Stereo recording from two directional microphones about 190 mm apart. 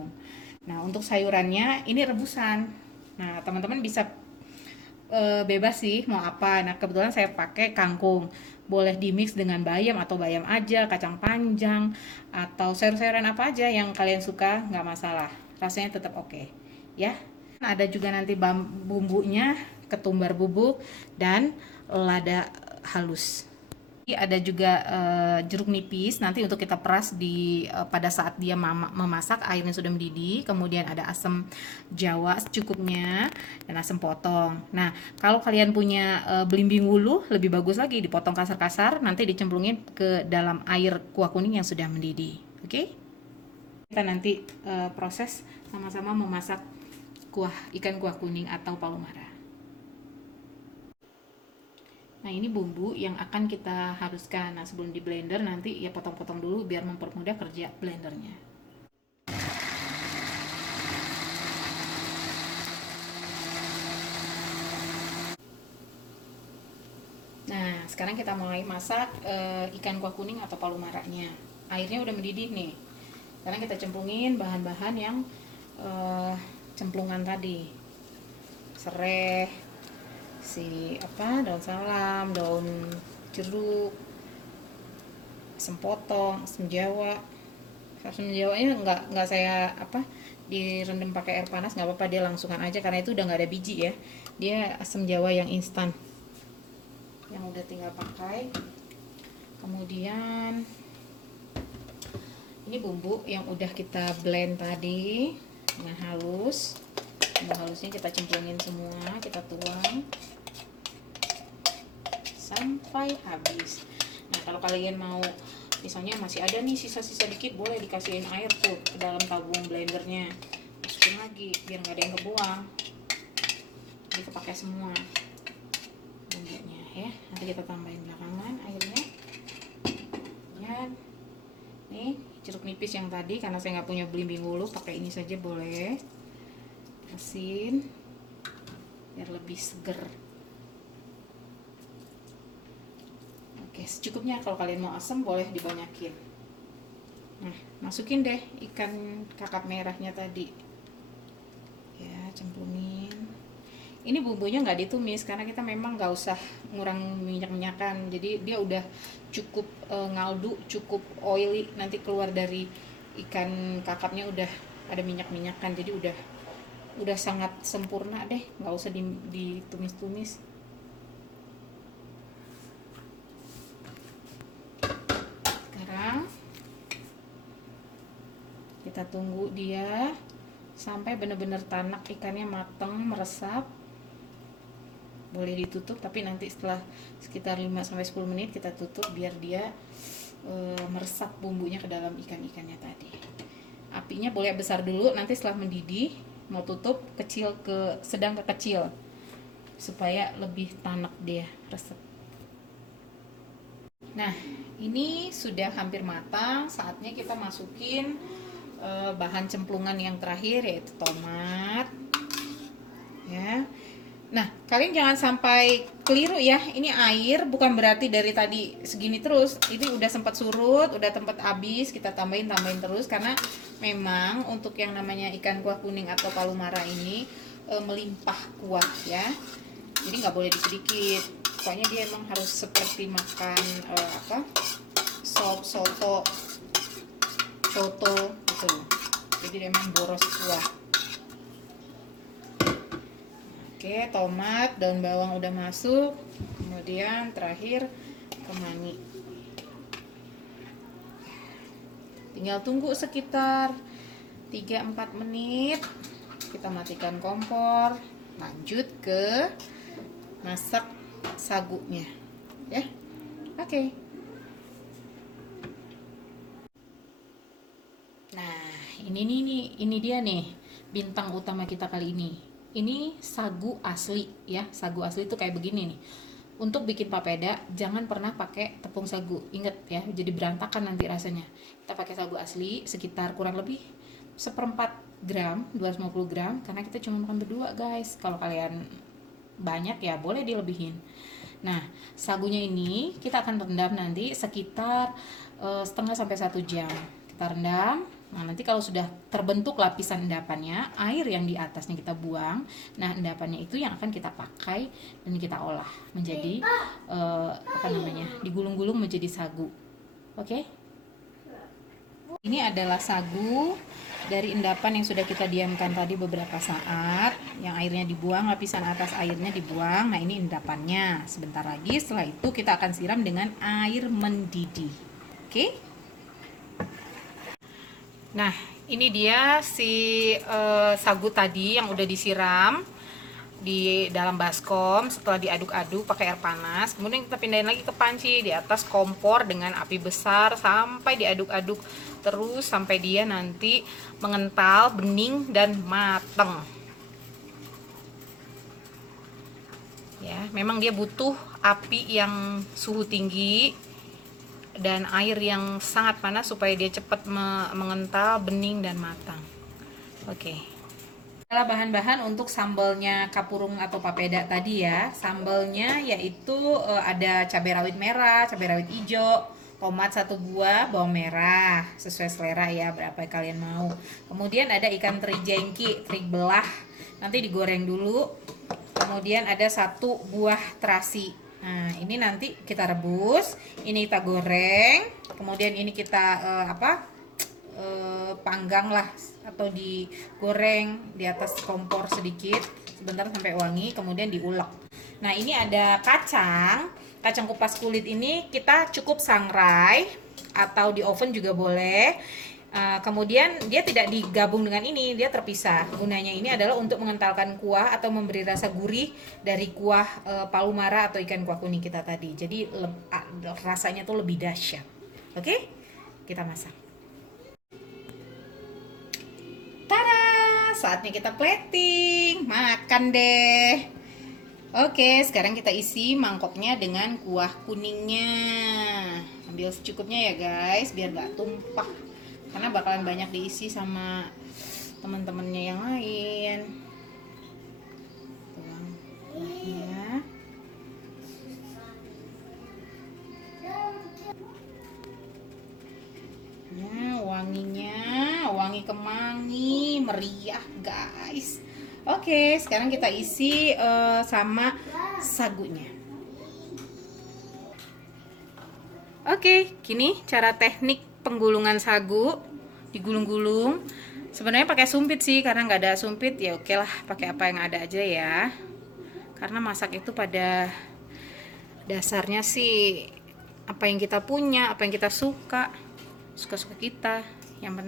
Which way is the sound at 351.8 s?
5° right (ahead or behind).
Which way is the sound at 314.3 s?
30° left (ahead or behind).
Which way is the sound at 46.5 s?
50° left (ahead or behind).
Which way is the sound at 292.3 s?
30° left (ahead or behind).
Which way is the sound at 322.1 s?
45° left (ahead or behind).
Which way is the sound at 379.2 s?
45° right (ahead or behind).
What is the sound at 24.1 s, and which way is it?
Speech, 50° left (ahead or behind).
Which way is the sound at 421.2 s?
30° left (ahead or behind).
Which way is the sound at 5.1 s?
50° left (ahead or behind).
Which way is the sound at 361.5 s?
45° right (ahead or behind).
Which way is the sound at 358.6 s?
5° right (ahead or behind).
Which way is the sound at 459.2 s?
10° right (ahead or behind).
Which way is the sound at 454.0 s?
40° left (ahead or behind).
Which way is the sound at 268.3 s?
35° left (ahead or behind).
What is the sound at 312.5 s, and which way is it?
Speech, 35° left (ahead or behind).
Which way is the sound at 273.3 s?
25° left (ahead or behind).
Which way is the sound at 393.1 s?
40° right (ahead or behind).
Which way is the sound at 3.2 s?
40° left (ahead or behind).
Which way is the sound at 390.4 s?
45° right (ahead or behind).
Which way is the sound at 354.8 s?
5° right (ahead or behind).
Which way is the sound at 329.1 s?
5° right (ahead or behind).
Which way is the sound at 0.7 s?
45° left (ahead or behind).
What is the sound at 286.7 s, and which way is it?
A woman's voice, 30° left (ahead or behind).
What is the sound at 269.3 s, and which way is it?
A woman's voice, 30° left (ahead or behind).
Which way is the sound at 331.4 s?
5° right (ahead or behind).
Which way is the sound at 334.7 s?
Centre (ahead or behind).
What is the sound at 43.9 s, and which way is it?
Speech, 40° left (ahead or behind).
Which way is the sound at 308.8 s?
25° left (ahead or behind).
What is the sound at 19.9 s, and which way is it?
A woman's voice, 55° left (ahead or behind).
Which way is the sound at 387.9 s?
50° right (ahead or behind).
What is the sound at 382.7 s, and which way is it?
Speech, 45° right (ahead or behind).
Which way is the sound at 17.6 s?
55° left (ahead or behind).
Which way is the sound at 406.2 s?
50° right (ahead or behind).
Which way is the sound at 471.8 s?
10° right (ahead or behind).